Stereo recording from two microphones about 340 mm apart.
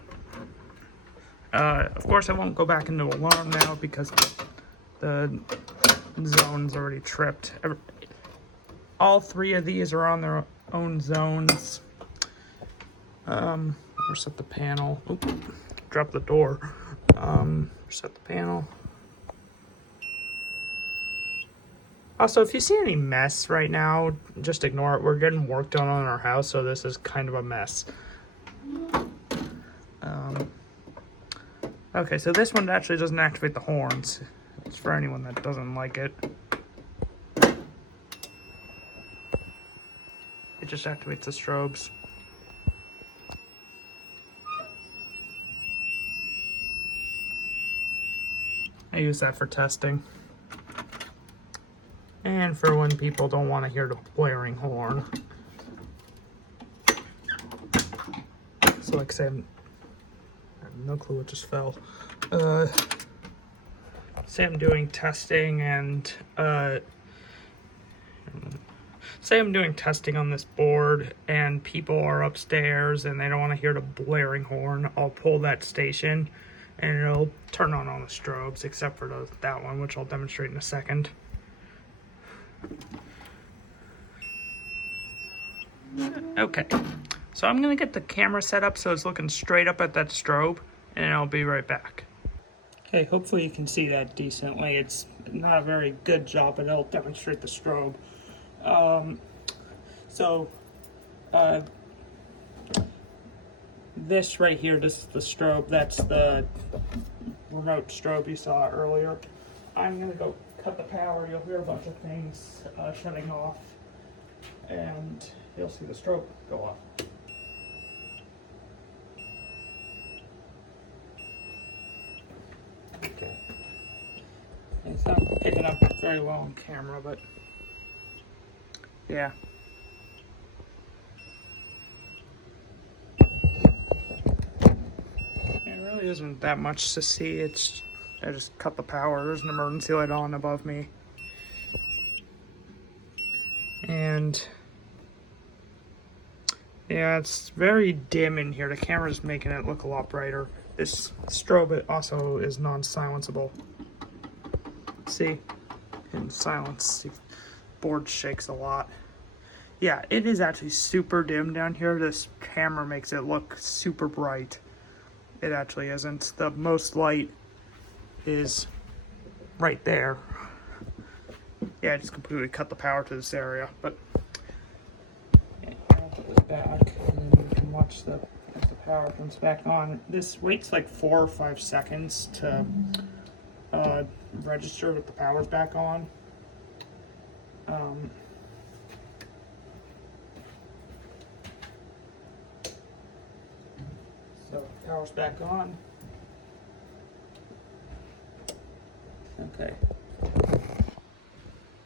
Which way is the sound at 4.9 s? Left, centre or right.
Centre.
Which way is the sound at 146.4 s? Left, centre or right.
Centre.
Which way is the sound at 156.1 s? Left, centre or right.
Centre.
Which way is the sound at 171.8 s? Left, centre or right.
Centre.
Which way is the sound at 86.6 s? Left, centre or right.
Centre.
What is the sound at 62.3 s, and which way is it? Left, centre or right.
Speech, left.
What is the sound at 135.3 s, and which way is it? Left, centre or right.
Smoke detector, right.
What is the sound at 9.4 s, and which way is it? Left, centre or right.
Speech, centre.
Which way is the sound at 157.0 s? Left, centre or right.
Centre.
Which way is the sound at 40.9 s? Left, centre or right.
Centre.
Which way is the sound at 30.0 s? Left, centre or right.
Centre.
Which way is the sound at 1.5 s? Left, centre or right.
Centre.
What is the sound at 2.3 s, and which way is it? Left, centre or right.
Speech, centre.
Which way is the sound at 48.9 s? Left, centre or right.
Centre.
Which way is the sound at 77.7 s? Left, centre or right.
Centre.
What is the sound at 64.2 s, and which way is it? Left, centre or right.
Speech, centre.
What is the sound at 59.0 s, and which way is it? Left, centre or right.
Speech, centre.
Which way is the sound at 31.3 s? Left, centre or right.
Centre.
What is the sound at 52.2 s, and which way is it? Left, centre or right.
Speech, centre.